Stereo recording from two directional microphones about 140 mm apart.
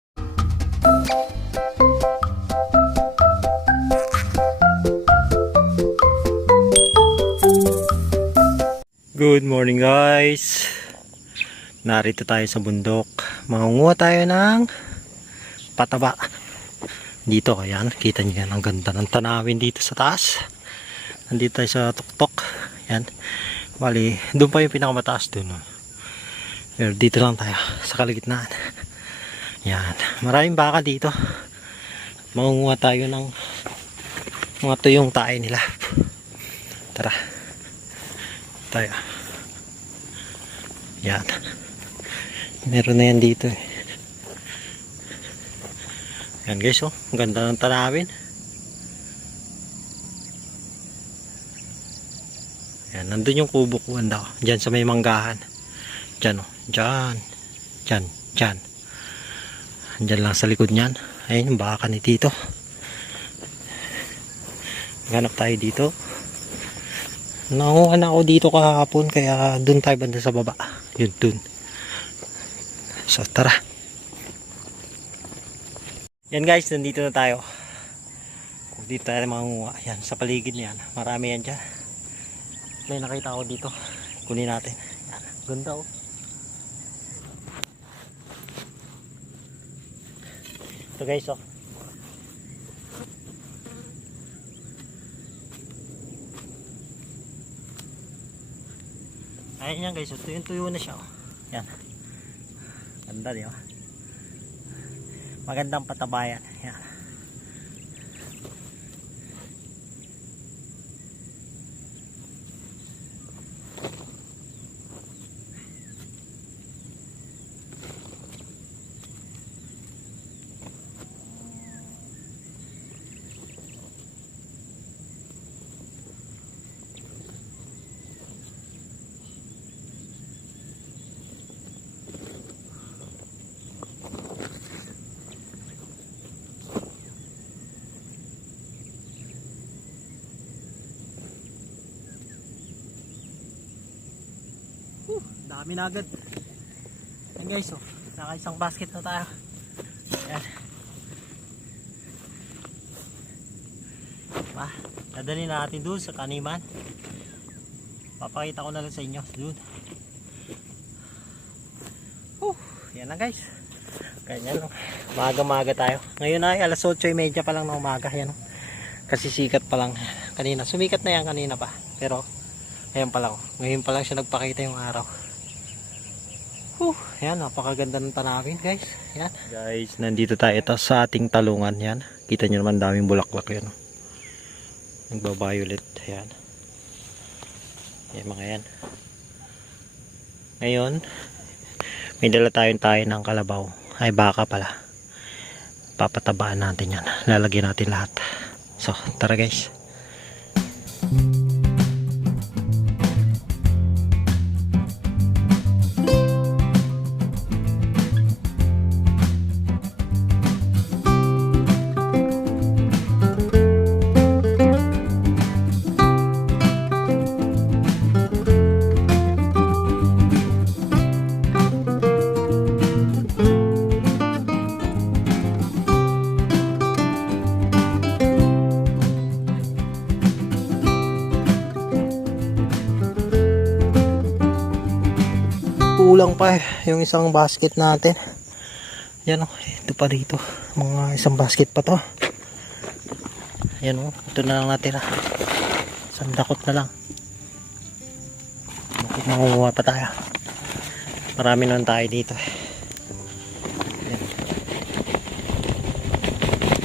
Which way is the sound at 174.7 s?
20° left (ahead or behind).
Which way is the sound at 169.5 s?
5° left (ahead or behind).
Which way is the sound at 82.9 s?
5° left (ahead or behind).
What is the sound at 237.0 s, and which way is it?
Speech, 25° left (ahead or behind).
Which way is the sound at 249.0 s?
15° left (ahead or behind).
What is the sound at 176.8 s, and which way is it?
Cricket, 15° left (ahead or behind).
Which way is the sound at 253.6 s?
65° left (ahead or behind).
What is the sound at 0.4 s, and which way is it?
Music, centre (ahead or behind).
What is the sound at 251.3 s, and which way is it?
Speech, 5° left (ahead or behind).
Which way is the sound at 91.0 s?
5° right (ahead or behind).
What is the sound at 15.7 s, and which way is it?
Speech, 25° left (ahead or behind).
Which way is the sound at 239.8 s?
15° left (ahead or behind).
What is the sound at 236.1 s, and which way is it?
Speech, 10° left (ahead or behind).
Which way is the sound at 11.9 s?
10° left (ahead or behind).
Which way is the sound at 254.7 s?
65° left (ahead or behind).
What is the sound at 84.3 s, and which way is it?
Cricket, centre (ahead or behind).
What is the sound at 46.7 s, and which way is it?
Cricket, 5° left (ahead or behind).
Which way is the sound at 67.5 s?
35° left (ahead or behind).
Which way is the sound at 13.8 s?
20° left (ahead or behind).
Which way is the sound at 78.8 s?
Centre (ahead or behind).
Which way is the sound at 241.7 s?
15° left (ahead or behind).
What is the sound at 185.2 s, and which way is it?
Speech, centre (ahead or behind).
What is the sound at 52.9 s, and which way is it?
Cricket, centre (ahead or behind).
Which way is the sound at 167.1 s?
15° left (ahead or behind).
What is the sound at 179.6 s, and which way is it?
Cricket, 10° left (ahead or behind).